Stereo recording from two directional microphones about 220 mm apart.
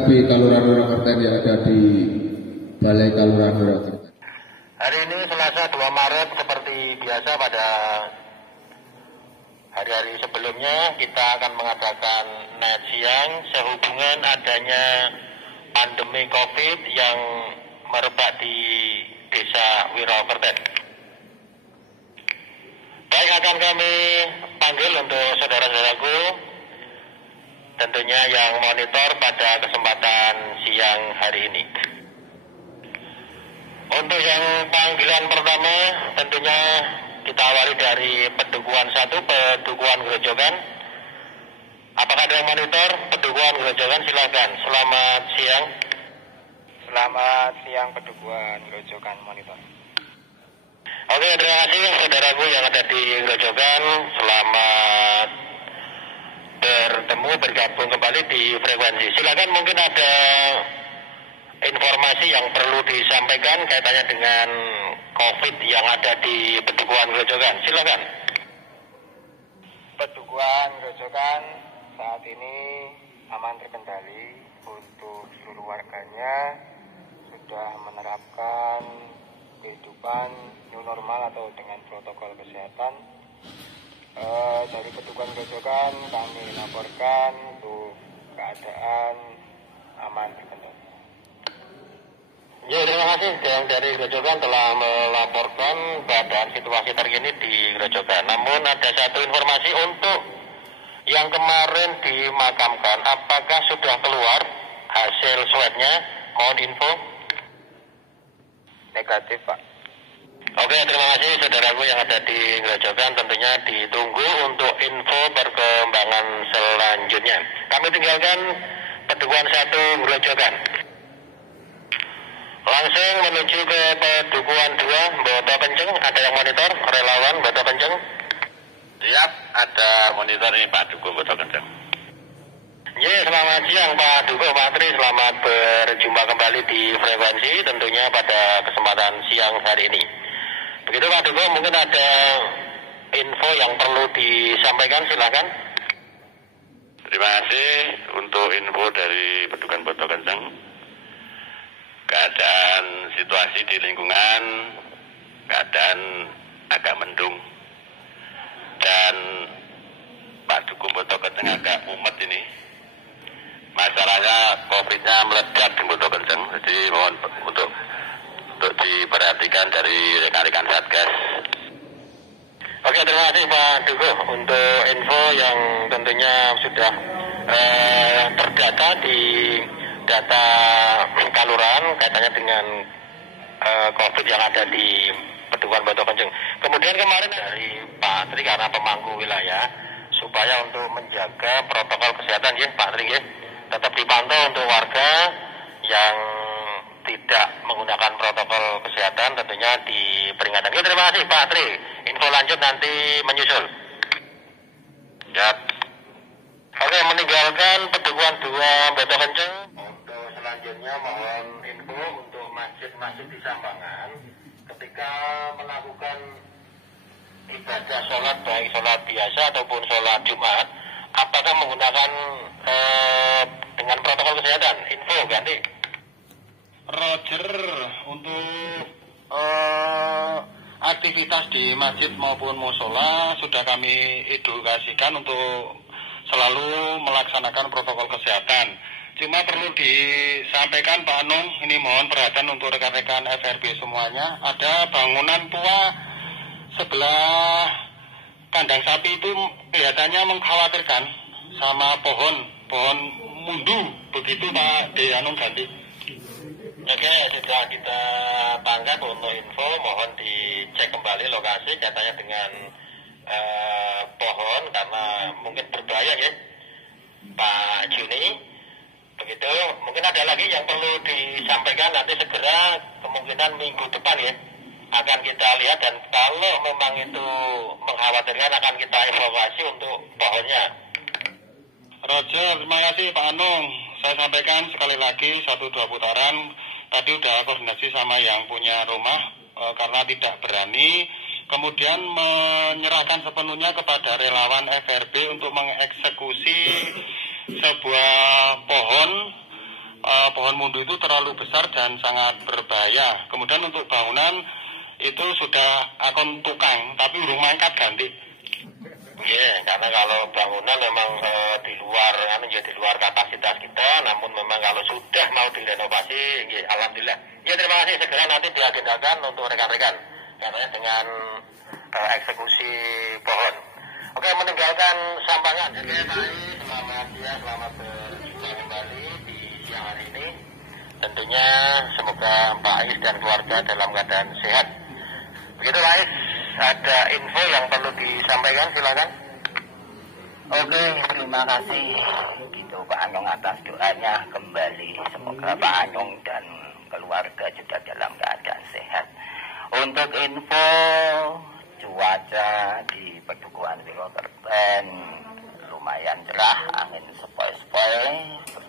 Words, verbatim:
Di Kelurahan Surakarta yang ada di Balai Kelurahan Surakarta. Hari ini Selasa dua Maret seperti biasa pada hari-hari sebelumnya kita akan mengadakan night siang sehubungan adanya pandemi COVID yang merebak di Desa Wirakerten. Baik, akan kami panggil untuk saudara-saudaraku tentunya yang monitor pada kesempatan siang hari ini. Untuk yang panggilan pertama tentunya kita awali dari Pedukuhan satu, Pedukuhan Grojogan. Apakah ada yang monitor Pedukuhan Grojogan? Silakan. Selamat siang. Selamat siang Pedukuhan Grojogan monitor. Oke, terima kasih saudaraku yang ada di Grojogan. Selamat bertemu, bergabung kembali di frekuensi. Silakan, mungkin ada informasi yang perlu disampaikan kaitannya dengan COVID yang ada di Pedukuhan Grojogan. Silakan. Pedukuhan Grojogan saat ini aman terkendali. Untuk seluruh warganya sudah menerapkan kehidupan new normal atau dengan protokol kesehatan. Uh, dari Pedukuhan Grojogan kami laporkan untuk keadaan aman terkendali. Ya, terima kasih yang dari Grojogan telah melaporkan keadaan situasi terkini di Grojogan. Namun ada satu informasi untuk yang kemarin dimakamkan, apakah sudah keluar hasil swabnya? Mohon info. Negatif, Pak. Oke, terima kasih saudaraku yang ada di Grojogan, tentunya ditunggu untuk info perkembangan selanjutnya. Kami tinggalkan Pedukuhan satu Grojogan. Langsung menuju ke Pedukuhan dua Boto Kenceng. Ada yang monitor relawan Boto Kenceng? Siap, ada monitor ini Pak Dukuh Boto Kenceng. Ya, selamat siang Pak Dukuh, Pak Tri, selamat berjumpa kembali di frekuensi tentunya pada kesempatan siang hari ini. Begitu Pak Dukuh, mungkin ada info yang perlu disampaikan, silakan. Terima kasih untuk info dari Pedukuhan Boto Kenceng. Keadaan situasi di lingkungan, keadaan agak mendung. Dan Pak Dukuh Boto Kenceng agak mumet ini. Masalahnya COVID-nya meledak di Boto Kenceng, jadi mohon untuk untuk diperhatikan dari rekan-rekan Satgas. Oke, terima kasih Pak Dukuh untuk info yang tentunya sudah eh, terdata di data kelurahan kaitannya dengan uh, COVID yang ada di Pedukuhan Batu Kencing. Kemudian kemarin dari Pak Tri karena pemangku wilayah supaya untuk menjaga protokol kesehatan ya Pak Tri ya, tetap dipantau untuk warga yang tidak menggunakan protokol kesehatan tentunya diperingatkan. Ya, terima kasih Pak Tri. Info lanjut nanti menyusul. Ya. Oke, meninggalkan Pedukuhan dua Batu Kencing. Untuk selanjutnya mohon info untuk masjid-masjid di Sambangan ketika melakukan ibadah sholat baik sholat biasa ataupun sholat Jumat, apakah menggunakan eh, dengan protokol kesehatan? Info ganti. Roger, untuk uh, aktivitas di masjid maupun musola sudah kami edukasikan untuk selalu melaksanakan protokol kesehatan. Cuma perlu disampaikan Pak Anung, ini mohon perhatian untuk rekan-rekan F R B semuanya. Ada bangunan tua sebelah kandang sapi itu kelihatannya mengkhawatirkan sama pohon, pohon mundu, begitu Pak De Anung ganti. Oke, sudah kita tangkap untuk info, mohon dicek kembali lokasi katanya dengan uh, pohon karena mungkin berbahaya ya Pak Juni. Begitu, mungkin ada lagi yang perlu disampaikan nanti segera kemungkinan minggu depan ya akan kita lihat, dan kalau memang itu mengkhawatirkan akan kita evaluasi untuk pohonnya. Roger, terima kasih Pak Anung. Saya sampaikan sekali lagi satu dua putaran. Tadi udah koordinasi sama yang punya rumah e, karena tidak berani. Kemudian menyerahkan sepenuhnya kepada relawan F R B untuk mengeksekusi sebuah pohon. E, pohon mundu itu terlalu besar dan sangat berbahaya. Kemudian untuk bangunan itu sudah akun tukang, tapi urung mangkat ganti. Iya, yeah, karena kalau bangunan memang e, di luar, kan, ya, di luar kapasitas kita, namun memang kalau sudah mau direnovasi, ya, alhamdulillah. Ya terima kasih, segera nanti diagendakan untuk rekan-rekan, katanya dengan e, eksekusi pohon. Oke, meninggalkan Sambangan. Oke, baik, selamat siang, selamat berjumpa kembali di siang hari ini. Tentunya semoga Pak Ais dan keluarga dalam keadaan sehat. Begitu Pak Ais. Ada info yang perlu disampaikan, silakan. Oke, terima kasih gitu Pak Anung atas doanya kembali. Semoga Pak Anung dan keluarga juga dalam keadaan sehat. Untuk info cuaca di Pedukuhan Wirokerten lumayan cerah, angin sepoi-sepoi,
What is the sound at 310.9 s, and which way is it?
Speech, 35° right (ahead or behind).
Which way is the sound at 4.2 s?
15° right (ahead or behind).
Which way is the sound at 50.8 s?
35° right (ahead or behind).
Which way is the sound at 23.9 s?
30° right (ahead or behind).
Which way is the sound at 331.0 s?
25° right (ahead or behind).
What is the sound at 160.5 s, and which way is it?
Speech, 30° right (ahead or behind).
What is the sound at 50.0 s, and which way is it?
Tick, 35° right (ahead or behind).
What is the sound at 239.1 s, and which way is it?
A man's voice, 40° right (ahead or behind).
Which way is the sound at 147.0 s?
30° right (ahead or behind).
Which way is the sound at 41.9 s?
35° right (ahead or behind).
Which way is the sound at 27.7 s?
35° right (ahead or behind).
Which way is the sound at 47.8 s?
30° right (ahead or behind).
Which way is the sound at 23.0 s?
30° right (ahead or behind).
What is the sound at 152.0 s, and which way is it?
Speech, 30° right (ahead or behind).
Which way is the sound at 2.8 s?
50° left (ahead or behind).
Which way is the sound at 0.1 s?
55° left (ahead or behind).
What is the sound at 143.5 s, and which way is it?
Radio, 30° right (ahead or behind).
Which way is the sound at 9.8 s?
15° right (ahead or behind).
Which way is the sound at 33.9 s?
35° right (ahead or behind).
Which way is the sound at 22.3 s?
30° right (ahead or behind).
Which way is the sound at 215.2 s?
10° right (ahead or behind).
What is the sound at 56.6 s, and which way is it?
Speech, 35° right (ahead or behind).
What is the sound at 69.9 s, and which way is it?
A man's voice, 30° right (ahead or behind).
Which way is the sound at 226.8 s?
30° right (ahead or behind).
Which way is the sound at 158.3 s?
35° right (ahead or behind).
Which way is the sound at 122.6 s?
35° right (ahead or behind).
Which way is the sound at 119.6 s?
35° right (ahead or behind).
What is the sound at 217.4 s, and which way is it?
Speech, 15° right (ahead or behind).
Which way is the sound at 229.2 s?
15° right (ahead or behind).